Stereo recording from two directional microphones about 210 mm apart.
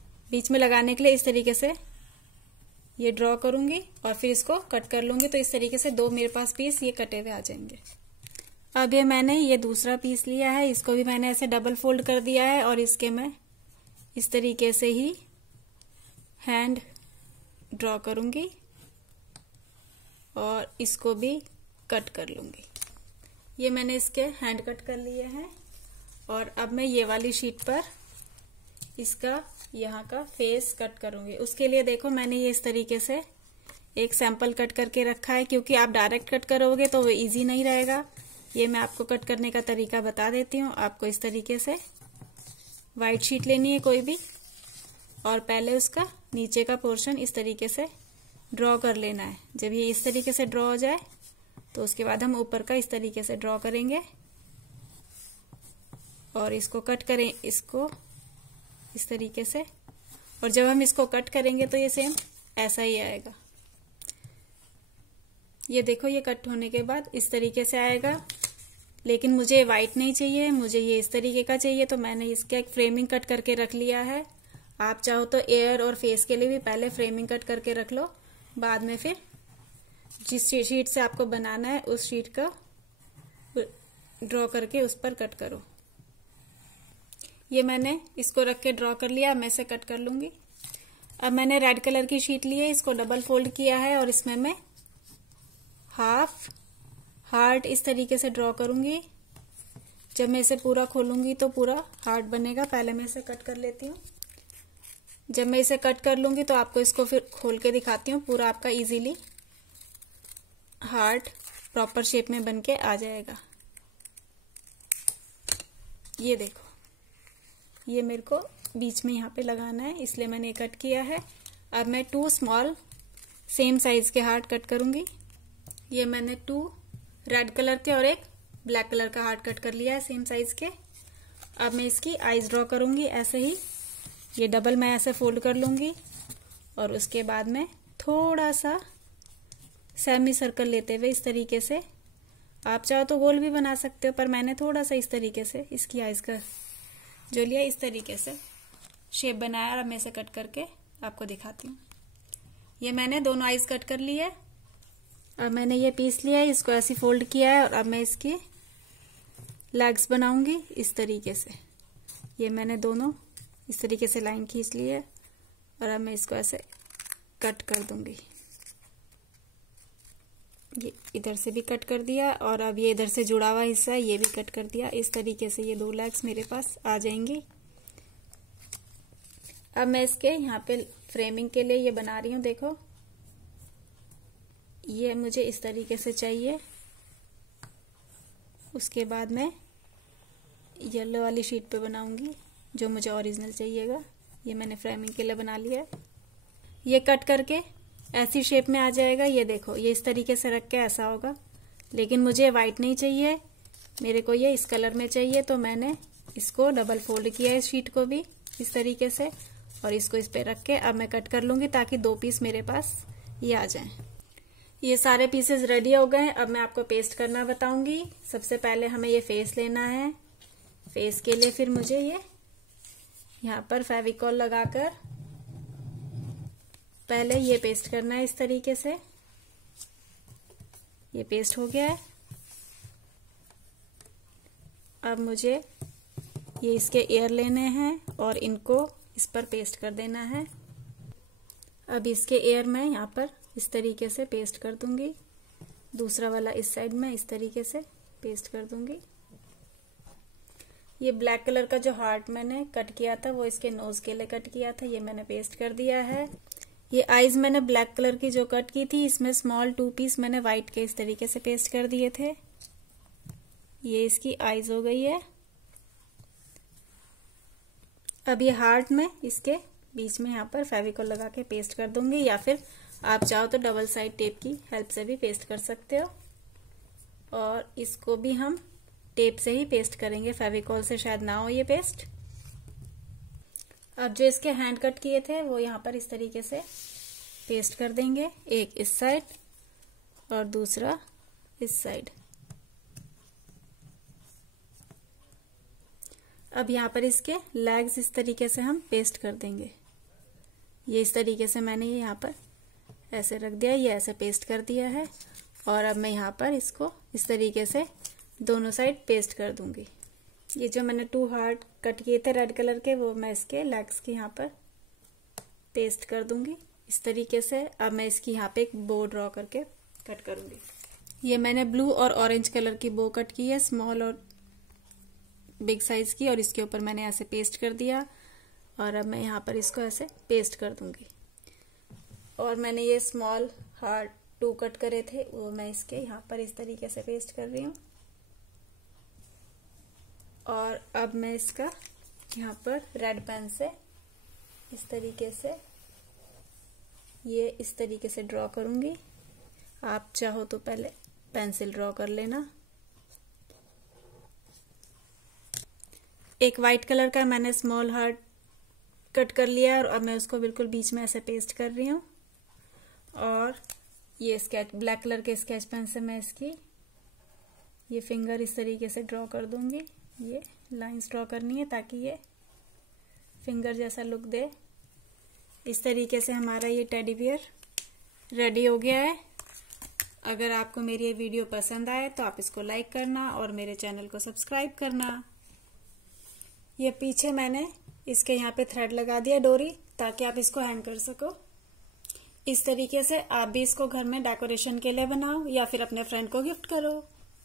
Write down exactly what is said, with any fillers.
बीच में लगाने के लिए इस तरीके से ये ड्रॉ करूंगी और फिर इसको कट कर लूंगी। तो इस तरीके से दो मेरे पास पीस ये कटे हुए आ जाएंगे। अब ये मैंने ये दूसरा पीस लिया है, इसको भी मैंने ऐसे डबल फोल्ड कर दिया है और इसके मैं इस तरीके से ही हैंड ड्रॉ करूंगी और इसको भी कट कर लूंगी। ये मैंने इसके हैंड कट कर लिए हैं और अब मैं ये वाली शीट पर इसका यहाँ का फेस कट करूंगी। उसके लिए देखो मैंने ये इस तरीके से एक सैंपल कट करके रखा है, क्योंकि आप डायरेक्ट कट करोगे तो वो इजी नहीं रहेगा। ये मैं आपको कट करने का तरीका बता देती हूँ। आपको इस तरीके से व्हाइट शीट लेनी है कोई भी और पहले उसका नीचे का पोर्शन इस तरीके से ड्रॉ कर लेना है। जब ये इस तरीके से ड्रॉ हो जाए तो उसके बाद हम ऊपर का इस तरीके से ड्रॉ करेंगे और इसको कट करें, इसको इस तरीके से। और जब हम इसको कट करेंगे तो ये सेम ऐसा ही आएगा। ये देखो ये कट होने के बाद इस तरीके से आएगा, लेकिन मुझे व्हाइट नहीं चाहिए, मुझे ये इस तरीके का चाहिए। तो मैंने इसका एक फ्रेमिंग कट करके रख लिया है। आप चाहो तो एयर और फेस के लिए भी पहले फ्रेमिंग कट करके रख लो, बाद में फिर जिस शीट से आपको बनाना है उस शीट का ड्रॉ करके उस पर कट करो। ये मैंने इसको रख के ड्रॉ कर लिया, मैं इसे कट कर लूंगी। अब मैंने रेड कलर की शीट ली है, इसको डबल फोल्ड किया है और इसमें मैं हाफ हार्ट इस तरीके से ड्रॉ करूंगी। जब मैं इसे पूरा खोलूंगी तो पूरा हार्ट बनेगा। पहले मैं इसे कट कर लेती हूँ। जब मैं इसे कट कर लूंगी तो आपको इसको फिर खोल के दिखाती हूँ। पूरा आपका इजीली हार्ट प्रॉपर शेप में बनके आ जाएगा। ये देखो, ये मेरे को बीच में यहाँ पे लगाना है, इसलिए मैंने कट किया है। अब मैं टू स्मॉल सेम साइज के हार्ट कट करूंगी। ये मैंने टू रेड कलर के और एक ब्लैक कलर का हार्ट कट कर लिया है सेम साइज के। अब मैं इसकी आईज ड्रॉ करूंगी ऐसे ही। ये डबल मैं ऐसे फोल्ड कर लूंगी और उसके बाद में थोड़ा सा सेमी सर्कल लेते हुए इस तरीके से, आप चाहो तो गोल भी बना सकते हो, पर मैंने थोड़ा सा इस तरीके से इसकी आईज का जो लिया इस तरीके से शेप बनाया। अब मैं इसे कट करके आपको दिखाती हूँ। ये मैंने दोनों आईज कट कर ली है। अब मैंने ये पीस लिया है, इसको ऐसे फोल्ड किया है और अब मैं इसकी लेग्स बनाऊंगी इस तरीके से। ये मैंने दोनों इस तरीके से लाइन खींच ली है और अब मैं इसको ऐसे कट कर दूंगी। ये इधर से भी कट कर दिया और अब ये इधर से जुड़ा हुआ हिस्सा है ये भी कट कर दिया। इस तरीके से ये दो लेग्स मेरे पास आ जाएंगी। अब मैं इसके यहाँ पे फ्रेमिंग के लिए ये बना रही हूँ। देखो ये मुझे इस तरीके से चाहिए। उसके बाद मैं येलो वाली शीट पे बनाऊंगी जो मुझे ओरिजिनल चाहिएगा। ये मैंने फ्रेमिंग के लिए बना लिया। ये कट करके ऐसी शेप में आ जाएगा। ये देखो ये इस तरीके से रख के ऐसा होगा, लेकिन मुझे व्हाइट नहीं चाहिए, मेरे को ये इस कलर में चाहिए। तो मैंने इसको डबल फोल्ड किया इस शीट को भी इस तरीके से और इसको इस पे रख के अब मैं कट कर लूंगी ताकि दो पीस मेरे पास ये आ जाएं। ये सारे पीसेस रेडी हो गए। अब मैं आपको पेस्ट करना बताऊंगी। सबसे पहले हमें ये फेस लेना है। फेस के लिए फिर मुझे ये यहाँ पर फेविकॉल लगाकर पहले ये पेस्ट करना है इस तरीके से। ये पेस्ट हो गया है। अब मुझे ये इसके एयर लेने हैं और इनको इस पर पेस्ट कर देना है। अब इसके एयर मैं यहाँ पर इस तरीके से पेस्ट कर दूंगी। दूसरा वाला इस साइड में इस तरीके से पेस्ट कर दूंगी। ये ब्लैक कलर का जो हार्ट मैंने कट किया था वो इसके नोज के लिए कट किया था, ये मैंने पेस्ट कर दिया है। ये आईज मैंने ब्लैक कलर की जो कट की थी, इसमें स्मॉल टू पीस मैंने व्हाइट के इस तरीके से पेस्ट कर दिए थे। ये इसकी आईज हो गई है। अब ये हार्ट में इसके बीच में यहाँ पर फेविकॉल लगा के पेस्ट कर दूंगी, या फिर आप चाहो तो डबल साइड टेप की हेल्प से भी पेस्ट कर सकते हो। और इसको भी हम टेप से ही पेस्ट करेंगे, फेविकॉल से शायद ना हो ये पेस्ट। अब जो इसके हैंड कट किए थे वो यहाँ पर इस तरीके से पेस्ट कर देंगे, एक इस साइड और दूसरा इस साइड। अब यहाँ पर इसके लेग्स इस तरीके से हम पेस्ट कर देंगे। ये इस तरीके से मैंने ये यहाँ पर ऐसे रख दिया, ये ऐसे पेस्ट कर दिया है। और अब मैं यहाँ पर इसको इस तरीके से दोनों साइड पेस्ट कर दूंगी। ये जो मैंने टू हार्ट कट किए थे रेड कलर के, वो मैं इसके लेग्स के यहाँ पर पेस्ट कर दूंगी इस तरीके से। अब मैं इसकी यहाँ पे एक बो ड्रॉ करके कट करूंगी। ये मैंने ब्लू और ऑरेंज कलर की बो कट की है, स्मॉल और बिग साइज की, और इसके ऊपर मैंने ऐसे पेस्ट कर दिया। और अब मैं यहाँ पर इसको ऐसे पेस्ट कर दूंगी। और मैंने ये स्मॉल हार्ट टू कट करे थे, वो मैं इसके यहाँ पर इस तरीके से पेस्ट कर रही हूँ। और अब मैं इसका यहाँ पर रेड पेन से इस तरीके से ये इस तरीके से ड्रॉ करूंगी। आप चाहो तो पहले पेंसिल ड्रॉ कर लेना। एक वाइट कलर का मैंने स्मॉल हार्ट कट कर लिया है और अब मैं उसको बिल्कुल बीच में ऐसे पेस्ट कर रही हूँ। और ये स्केच ब्लैक कलर के स्केच पेन से मैं इसकी ये फिंगर इस तरीके से ड्रॉ कर दूंगी। ये लाइंस ड्रॉ करनी है ताकि ये फिंगर जैसा लुक दे। इस तरीके से हमारा ये टेडी बियर रेडी हो गया है। अगर आपको मेरी ये वीडियो पसंद आए तो आप इसको लाइक करना और मेरे चैनल को सब्सक्राइब करना। ये पीछे मैंने इसके यहाँ पे थ्रेड लगा दिया डोरी, ताकि आप इसको हैंग कर सको। इस तरीके से आप भी इसको घर में डेकोरेशन के लिए बनाओ या फिर अपने फ्रेंड को गिफ्ट करो।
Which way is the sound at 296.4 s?
55° right (ahead or behind).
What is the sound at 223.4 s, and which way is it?
A woman's voice, 55° right (ahead or behind).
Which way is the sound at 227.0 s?
55° right (ahead or behind).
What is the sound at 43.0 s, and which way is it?
Speech, 55° right (ahead or behind).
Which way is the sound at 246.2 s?
55° right (ahead or behind).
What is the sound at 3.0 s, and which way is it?
A woman's voice, 50° right (ahead or behind).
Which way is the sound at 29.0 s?
55° right (ahead or behind).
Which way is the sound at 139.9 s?
55° right (ahead or behind).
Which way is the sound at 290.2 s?
50° right (ahead or behind).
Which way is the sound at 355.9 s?
60° right (ahead or behind).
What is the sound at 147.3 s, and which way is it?
A woman's voice, 40° right (ahead or behind).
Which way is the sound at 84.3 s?
60° right (ahead or behind).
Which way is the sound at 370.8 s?
50° right (ahead or behind).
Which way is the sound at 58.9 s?
65° right (ahead or behind).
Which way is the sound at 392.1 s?
40° right (ahead or behind).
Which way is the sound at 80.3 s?
55° right (ahead or behind).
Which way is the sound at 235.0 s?
45° right (ahead or behind).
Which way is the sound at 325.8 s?
60° right (ahead or behind).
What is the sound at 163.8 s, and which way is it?
Speech, 60° right (ahead or behind).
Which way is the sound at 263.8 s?
45° right (ahead or behind).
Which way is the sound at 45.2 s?
55° right (ahead or behind).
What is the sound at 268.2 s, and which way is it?
Speech, 55° right (ahead or behind).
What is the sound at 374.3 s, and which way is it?
A woman's voice, 50° right (ahead or behind).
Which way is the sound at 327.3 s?
55° right (ahead or behind).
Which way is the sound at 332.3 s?
45° right (ahead or behind).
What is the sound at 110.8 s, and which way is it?
Speech, 50° right (ahead or behind).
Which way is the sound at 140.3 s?
55° right (ahead or behind).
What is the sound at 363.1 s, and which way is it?
Speech, 55° right (ahead or behind).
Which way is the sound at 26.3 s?
45° right (ahead or behind).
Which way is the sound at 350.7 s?
55° right (ahead or behind).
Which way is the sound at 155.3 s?
55° right (ahead or behind).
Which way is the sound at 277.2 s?
55° right (ahead or behind).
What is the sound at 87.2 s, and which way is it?
A woman's voice, 45° right (ahead or behind).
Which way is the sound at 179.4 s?
50° right (ahead or behind).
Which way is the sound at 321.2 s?
55° right (ahead or behind).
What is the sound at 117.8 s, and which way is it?
A woman's voice, 55° right (ahead or behind).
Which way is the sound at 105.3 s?
50° right (ahead or behind).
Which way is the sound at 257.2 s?
55° right (ahead or behind).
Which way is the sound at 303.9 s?
60° right (ahead or behind).